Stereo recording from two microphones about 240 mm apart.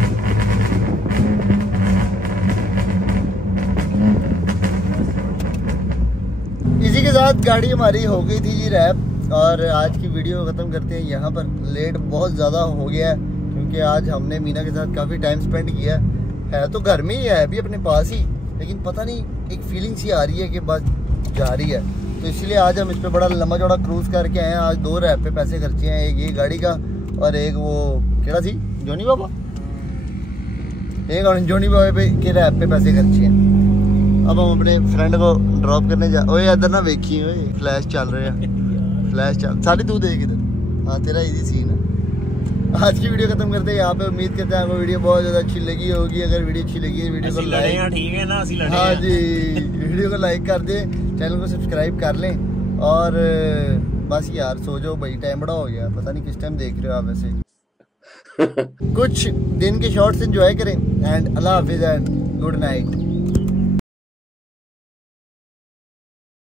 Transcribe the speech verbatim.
इसी के साथ गाड़ी हमारी हो गई थी जी रैप, और आज की वीडियो ख़त्म करते हैं यहाँ पर। लेट बहुत ज़्यादा हो गया है क्योंकि आज हमने मीना के साथ काफ़ी टाइम स्पेंड किया है। तो घर में ही है अभी अपने पास ही, लेकिन पता नहीं एक फीलिंग सी आ रही है कि बस जा रही है, तो इसलिए आज हम इस पर बड़ा लंबा चौड़ा क्रूज़ करके आए हैं। आज दो रैप पे पैसे खर्चे हैं, एक ये गाड़ी का और एक वो केड़ा थी जोनी बाबा, एक जोनी बाबा पे के रैप पे पैसे खर्चे हैं। अब हम अपने फ्रेंड को ड्रॉप करने जा। ओए इधर ना देखिए, ओए फ्लैश चल रहे हैं, फ्लैश चल सारी तू देख इधर। हाँ तेरा इजी सीन है। आज की वीडियो खत्म करते हैं यहाँ पे। उम्मीद करते हैं आपको वीडियो बहुत ज़्यादा अच्छी लगी होगी। अगर वीडियो अच्छी लगी है वीडियो को लाइक, ठीक है ना, हाँ जी वीडियो को लाइक कर दे, चैनल को सब्सक्राइब कर लें। और बस यार सो जाओ भाई, टाइम बड़ा हो गया, पता नहीं किस टाइम देख रहे हो आप वैसे। कुछ दिन के शॉर्ट्स एंजॉय करें एंड अल्लाह हाफिज़ एंड गुड नाइट।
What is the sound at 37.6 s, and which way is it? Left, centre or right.
Speech, centre.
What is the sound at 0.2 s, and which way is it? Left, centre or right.
Music, right.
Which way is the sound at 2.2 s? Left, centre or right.
Right.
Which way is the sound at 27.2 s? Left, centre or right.
Centre.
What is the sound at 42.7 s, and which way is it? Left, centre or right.
Speech, centre.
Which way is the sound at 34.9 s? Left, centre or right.
Centre.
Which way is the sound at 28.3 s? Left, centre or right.
Centre.